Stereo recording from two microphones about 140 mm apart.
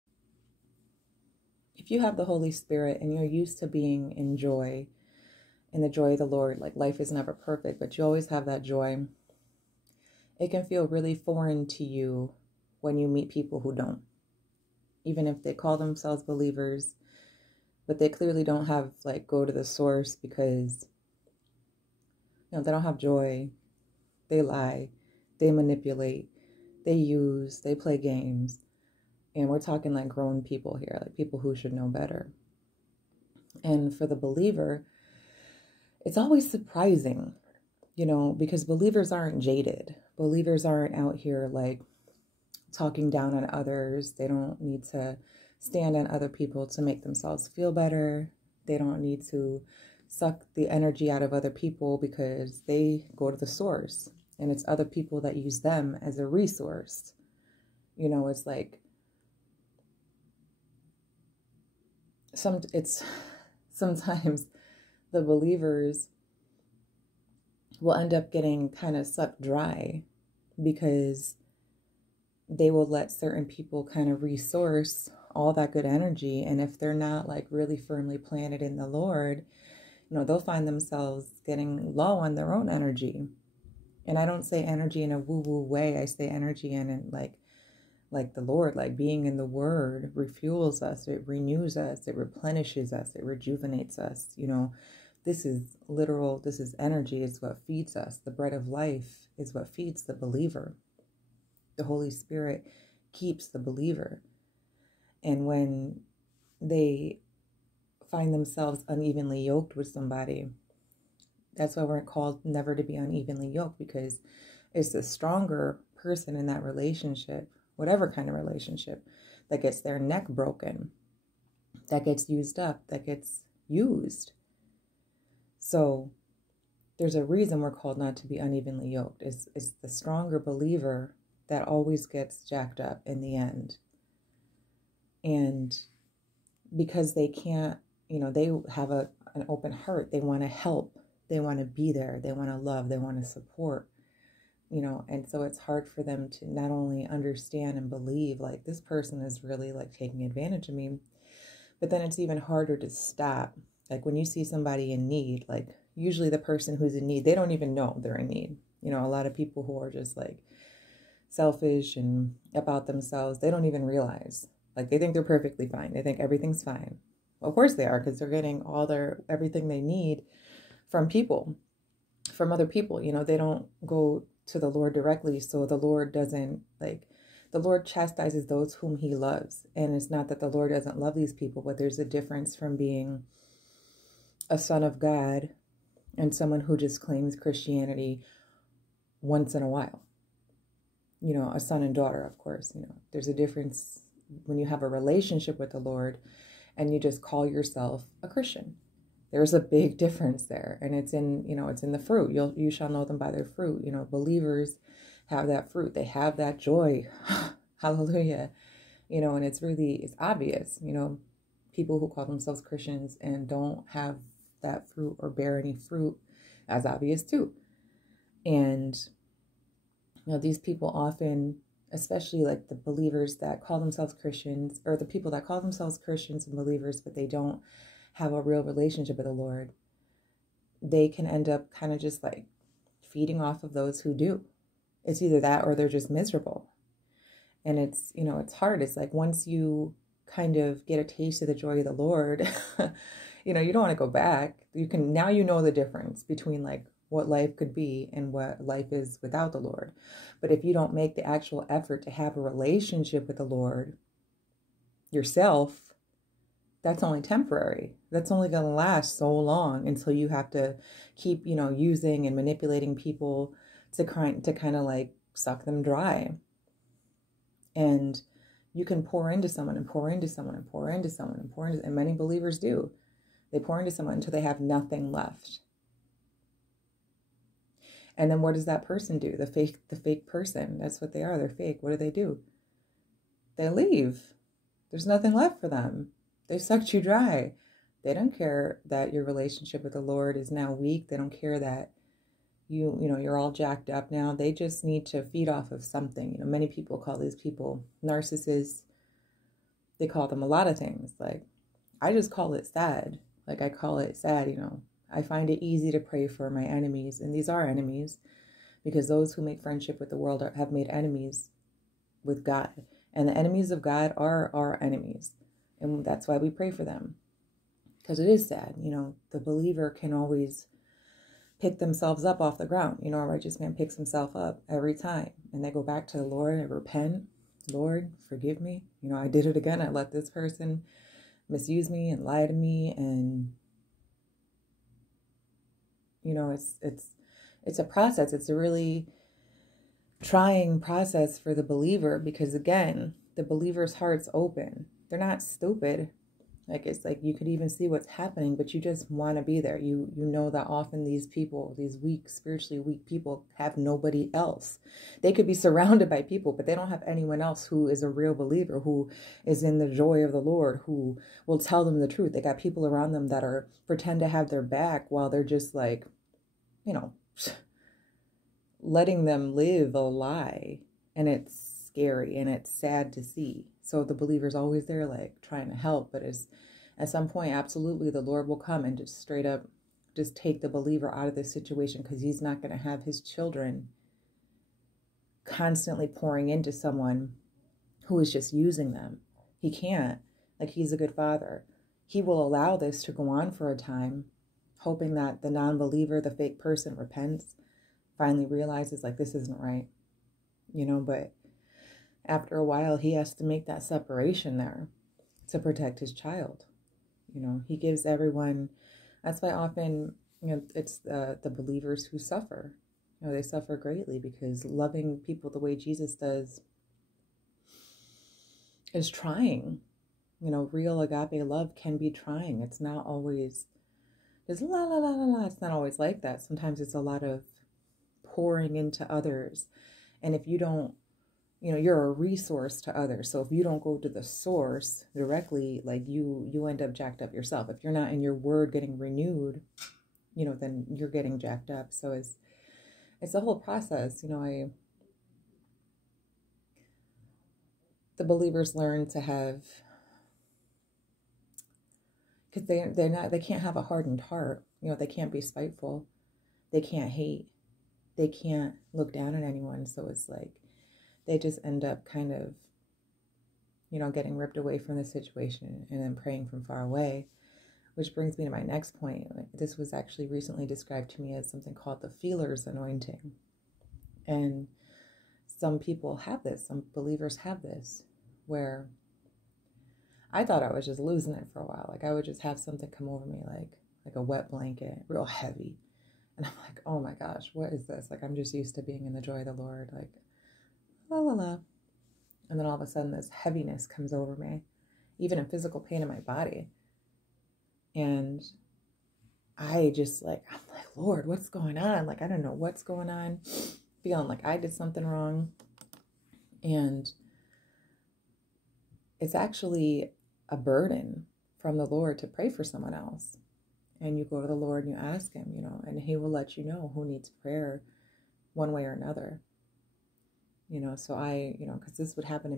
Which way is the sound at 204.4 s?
45° left (ahead or behind).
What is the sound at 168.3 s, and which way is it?
Speech, 55° left (ahead or behind).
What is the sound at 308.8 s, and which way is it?
Speech, 30° left (ahead or behind).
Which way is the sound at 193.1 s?
35° left (ahead or behind).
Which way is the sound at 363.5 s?
45° left (ahead or behind).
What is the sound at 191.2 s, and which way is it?
Speech, 35° left (ahead or behind).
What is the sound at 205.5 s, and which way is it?
Speech, 35° left (ahead or behind).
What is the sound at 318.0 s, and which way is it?
Speech, 35° left (ahead or behind).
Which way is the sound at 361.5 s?
35° left (ahead or behind).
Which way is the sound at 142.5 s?
35° left (ahead or behind).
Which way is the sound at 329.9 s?
50° left (ahead or behind).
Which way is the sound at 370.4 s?
55° left (ahead or behind).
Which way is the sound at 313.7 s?
35° left (ahead or behind).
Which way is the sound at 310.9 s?
45° left (ahead or behind).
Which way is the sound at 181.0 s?
35° left (ahead or behind).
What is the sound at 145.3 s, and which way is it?
Speech, 35° left (ahead or behind).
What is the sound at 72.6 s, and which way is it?
Speech, 30° left (ahead or behind).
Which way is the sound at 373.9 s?
30° left (ahead or behind).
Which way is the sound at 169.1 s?
30° left (ahead or behind).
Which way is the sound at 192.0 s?
50° left (ahead or behind).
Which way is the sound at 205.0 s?
30° left (ahead or behind).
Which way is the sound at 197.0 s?
35° left (ahead or behind).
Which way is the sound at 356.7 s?
35° left (ahead or behind).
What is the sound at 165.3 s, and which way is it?
Speech, 55° left (ahead or behind).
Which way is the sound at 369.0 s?
35° left (ahead or behind).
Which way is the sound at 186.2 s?
30° left (ahead or behind).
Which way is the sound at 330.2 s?
35° left (ahead or behind).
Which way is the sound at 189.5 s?
30° left (ahead or behind).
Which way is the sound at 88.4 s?
35° left (ahead or behind).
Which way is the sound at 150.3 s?
35° left (ahead or behind).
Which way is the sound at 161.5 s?
25° left (ahead or behind).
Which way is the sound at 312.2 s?
35° left (ahead or behind).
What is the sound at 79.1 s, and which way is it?
Speech, 50° left (ahead or behind).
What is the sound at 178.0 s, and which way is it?
Speech, 40° left (ahead or behind).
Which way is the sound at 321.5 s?
30° left (ahead or behind).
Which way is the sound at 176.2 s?
65° left (ahead or behind).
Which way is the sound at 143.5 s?
50° left (ahead or behind).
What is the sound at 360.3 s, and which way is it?
Speech, 40° left (ahead or behind).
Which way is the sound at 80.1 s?
35° left (ahead or behind).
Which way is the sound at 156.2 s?
55° left (ahead or behind).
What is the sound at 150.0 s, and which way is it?
Speech, 50° left (ahead or behind).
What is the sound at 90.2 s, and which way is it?
Speech, 30° left (ahead or behind).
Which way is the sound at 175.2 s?
30° left (ahead or behind).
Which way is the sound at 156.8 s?
30° left (ahead or behind).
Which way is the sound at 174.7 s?
40° left (ahead or behind).